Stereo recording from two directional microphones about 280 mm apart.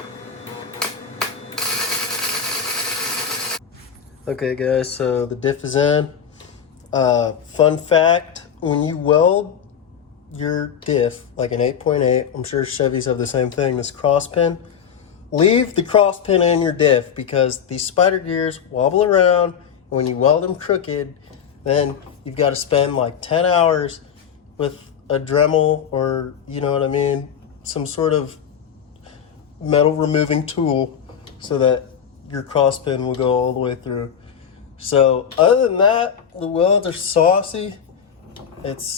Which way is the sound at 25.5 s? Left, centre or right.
Centre.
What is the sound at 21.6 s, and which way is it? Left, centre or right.
Speech, left.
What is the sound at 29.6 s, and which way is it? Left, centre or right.
Speech, left.